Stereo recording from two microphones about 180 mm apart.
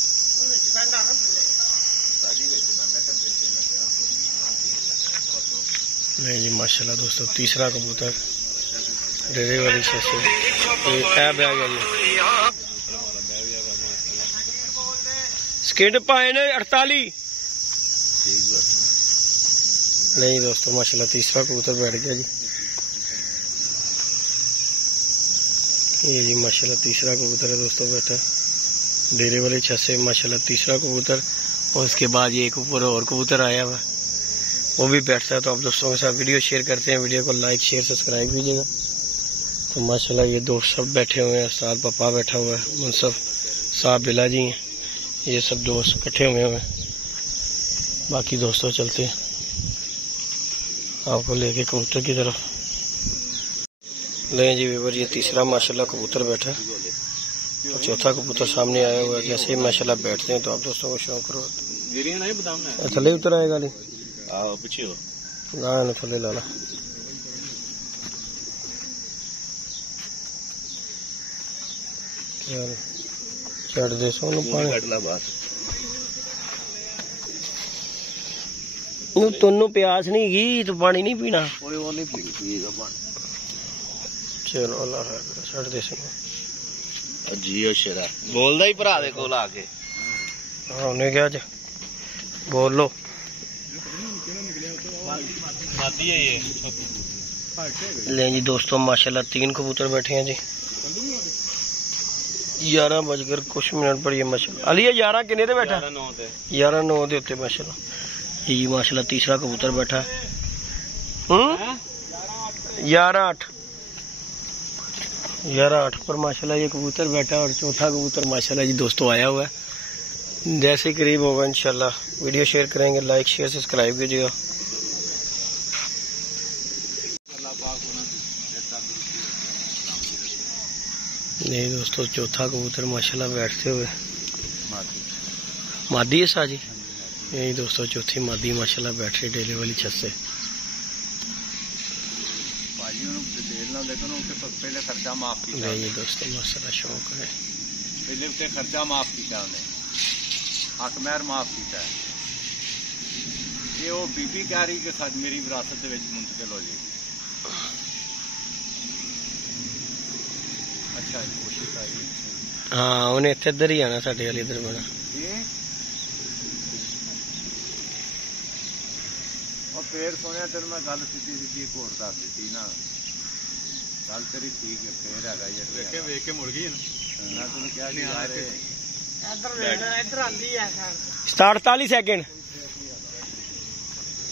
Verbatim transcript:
ਉਹਨੇ ਜਿੰਦਾ ਨਾ ਥੱਲੇ ਸਾਜੀ ਵਿੱਚ ਬੰਦਾ ਟੈਂਪਰੇਚਰ ਲੱਗਿਆ नहीं जी माशाल्लाह दोस्तों तीसरा कबूतर डेरे वाली शेषे ए बैग है जी स्किड पाए ने अड़ताली नहीं दोस्तों माशाल्लाह तीसरा कबूतर बैठ गया जी ये जी माशाल्लाह तीसरा कबूतर है दोस्तों बैठा डेरे वाले छस्से माशाल्लाह तीसरा कबूतर और उसके बाद ये एक ऊपर और कबूतर आया हुआ वो भी बैठता है। तो आप दोस्तों के साथ वीडियो शेयर करते हैं, वीडियो को लाइक शेयर सब्सक्राइब कीजिएगा। तो माशाल्लाह ये दो सब बैठे हुए हैं, साथ पापा बैठा हुआ है, मुनसफ साहब बिला जी हैं, ये सब दोस्त इकट्ठे हुए हैं। बाकी दोस्तों चलते हैं आपको लेके कबूतर की तरफ। ले जी वीवर ये तीसरा माशाल्लाह कबूतर बैठा है और चौथा कबूतर सामने आया हुआ है। जैसे ही माशाल्लाह बैठते हैं तो आप दोस्तों को शौक करो थले उतर आएगा नहीं पीछे ना थले ला ला चढ़ दे सोन पानी तेनू प्यास नहीं गई तो पानी नहीं पीना चलो अल्लाह छड़ दे जियो शेरा बोलदा ही भरा दे कोल आके हां उन्हें क्या बोल लो ले जी दोस्तों माशाल्लाह तीन कबूतर बैठे हैं जी। ग्यारह बजकर कुछ मिनट पर ये माशाल्लाह अली ग्यारह किन्ने ते बैठा ग्यारह नौ दे उत्ते माशाल्लाह ये जी माशाल्लाह तीसरा कबूतर बैठा हम्म ग्यारह आठ ग्यारह आठ पर माशाल्लाह ये कबूतर बैठा और चौथा कबूतर माशाल्लाह जी दोस्तों आया हुआ है। जैसे करीब होगा इंशाल्लाह वीडियो शेयर करेंगे, लाइक शेयर सब्सक्राइब कीजिएगा। नहीं दोस्तों चौथा कबूतर माशाल्लाह बैठते हुए मादी है साजी। यही दोस्तों चौथी मादी माशाल्लाह बैठ रही डेले वाली छत से। नहीं दोस्तों माशाल्लाह शौक है पहले उसके खर्चा माफ किया उन्हें हकमैर माफ किया है ये वो बीबी कह रही कि साथ मेरी विरासत मुंतकिल हो जाएगी। अच्छा कोशिश आई हाँ उन्हें इतने इधर ही आना साढ़े वाली इधर बना और फिर सुनिया तेन मैं गल सीधी सीधी एक होर दस दी ना गल तेरी ठीक है फिर है वेखे वेख के मुड़ गई मैं तुम क्या इधर इधर आंदी है अड़तालीस सैकेंड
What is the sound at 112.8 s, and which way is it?
Speech, centre (ahead or behind).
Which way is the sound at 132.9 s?
Centre (ahead or behind).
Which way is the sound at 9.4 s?
Centre (ahead or behind).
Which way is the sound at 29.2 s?
15° right (ahead or behind).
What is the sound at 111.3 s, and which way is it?
Snake, 10° right (ahead or behind).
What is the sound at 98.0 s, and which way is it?
Speech, 10° left (ahead or behind).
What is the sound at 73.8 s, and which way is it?
Cricket, 25° right (ahead or behind).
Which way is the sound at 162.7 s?
5° left (ahead or behind).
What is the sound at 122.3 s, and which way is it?
Speech, 20° right (ahead or behind).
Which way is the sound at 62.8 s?
25° right (ahead or behind).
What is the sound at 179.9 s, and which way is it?
Speech, 15° left (ahead or behind).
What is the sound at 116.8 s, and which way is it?
Cricket, 5° right (ahead or behind).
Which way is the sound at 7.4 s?
Centre (ahead or behind).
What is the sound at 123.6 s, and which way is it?
Speech, 30° right (ahead or behind).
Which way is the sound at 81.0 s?
35° left (ahead or behind).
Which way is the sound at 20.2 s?
20° right (ahead or behind).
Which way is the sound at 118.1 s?
Centre (ahead or behind).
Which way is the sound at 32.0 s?
Centre (ahead or behind).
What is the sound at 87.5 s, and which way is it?
Speech, 50° left (ahead or behind).